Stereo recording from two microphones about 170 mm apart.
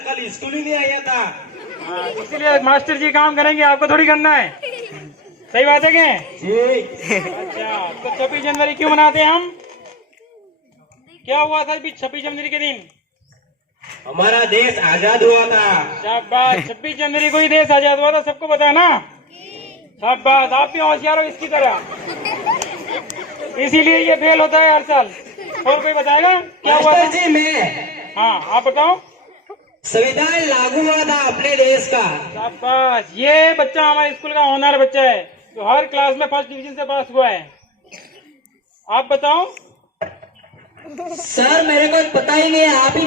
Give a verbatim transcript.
कल स्कूल ही नहीं आया था, इसीलिए मास्टर जी काम करेंगे, आपको थोड़ी करना है। सही बात है क्या? जी। अच्छा, तो छब्बीस जनवरी क्यों मनाते हैं हम? क्या हुआ था छब्बीस जनवरी के दिन? हमारा देश आजाद हुआ था। शाबाश, छब्बीस जनवरी को ही देश आजाद हुआ था, सबको पता है ना? शाबाश, आप भी होशियार हो इसकी तरह, इसीलिए ये फेल होता है हर साल। और कोई बताएगा क्या हुआ था? जी मैं। हाँ, आप बताओ। संविधान लागू हुआ था अपने देश का। शाबाश, ये बच्चा हमारे स्कूल का होनहार बच्चा है, जो हर क्लास में फर्स्ट डिवीजन से पास हुआ है। आप बताओ। सर मेरे को पता ही नहीं है, आप ही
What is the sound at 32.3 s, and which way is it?
A man's voice, 25° left (ahead or behind).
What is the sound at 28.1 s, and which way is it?
A man's voice, 35° left (ahead or behind).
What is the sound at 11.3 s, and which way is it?
A man's voice, 35° left (ahead or behind).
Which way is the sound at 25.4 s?
60° left (ahead or behind).